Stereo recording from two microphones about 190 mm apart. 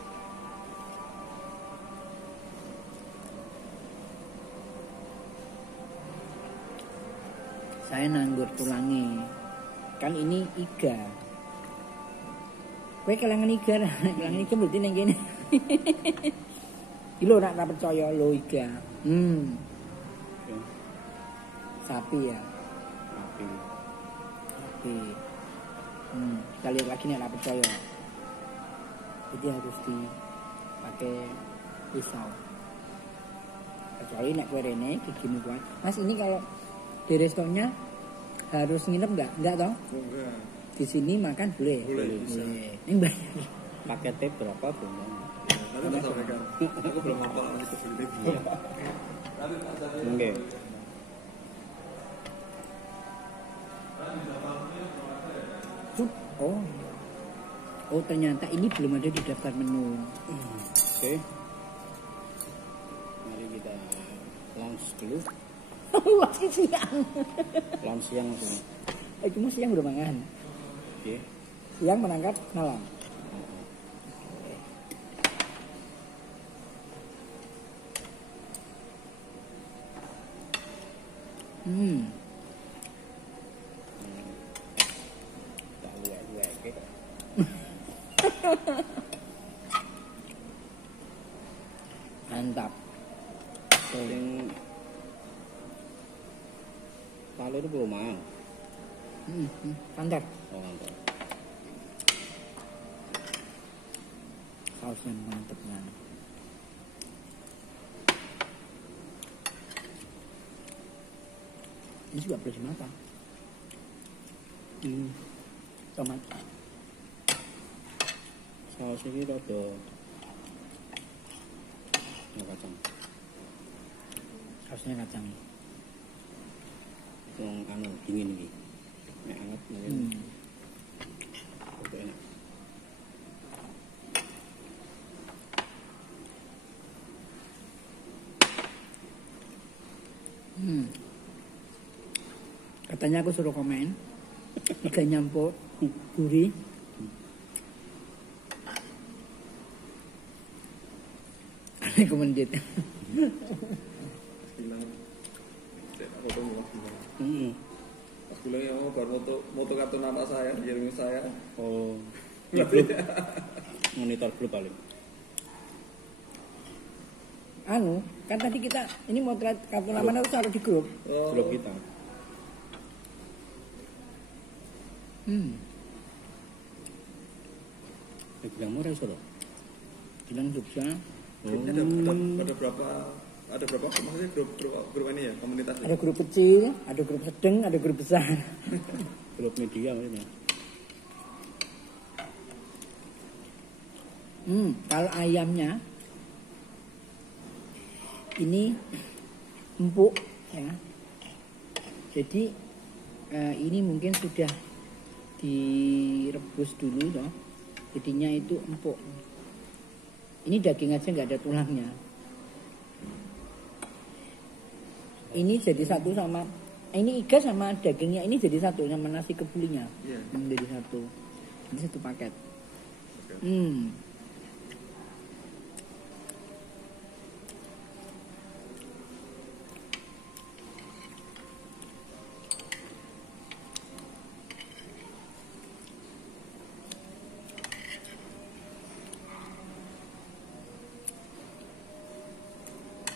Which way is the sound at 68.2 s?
40° right (ahead or behind).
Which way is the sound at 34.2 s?
10° left (ahead or behind).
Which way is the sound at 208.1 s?
5° left (ahead or behind).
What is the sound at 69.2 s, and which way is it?
Speech, 10° left (ahead or behind).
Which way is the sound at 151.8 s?
10° left (ahead or behind).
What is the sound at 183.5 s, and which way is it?
Speech, 50° left (ahead or behind).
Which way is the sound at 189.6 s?
40° right (ahead or behind).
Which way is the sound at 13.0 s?
10° left (ahead or behind).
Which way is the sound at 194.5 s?
10° left (ahead or behind).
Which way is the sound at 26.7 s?
5° left (ahead or behind).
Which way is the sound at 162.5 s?
50° left (ahead or behind).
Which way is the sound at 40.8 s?
15° left (ahead or behind).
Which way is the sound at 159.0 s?
55° left (ahead or behind).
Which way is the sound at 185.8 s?
20° left (ahead or behind).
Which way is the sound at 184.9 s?
55° left (ahead or behind).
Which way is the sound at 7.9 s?
10° left (ahead or behind).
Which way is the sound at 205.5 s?
5° left (ahead or behind).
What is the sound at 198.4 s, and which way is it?
A woman's voice, 10° left (ahead or behind).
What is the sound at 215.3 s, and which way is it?
A woman's voice, 10° left (ahead or behind).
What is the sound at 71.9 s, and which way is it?
Speech, 15° left (ahead or behind).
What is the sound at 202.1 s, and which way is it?
A woman's voice, 10° left (ahead or behind).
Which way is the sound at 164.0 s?
45° right (ahead or behind).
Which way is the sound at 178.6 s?
45° right (ahead or behind).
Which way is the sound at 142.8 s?
10° left (ahead or behind).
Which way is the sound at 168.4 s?
10° left (ahead or behind).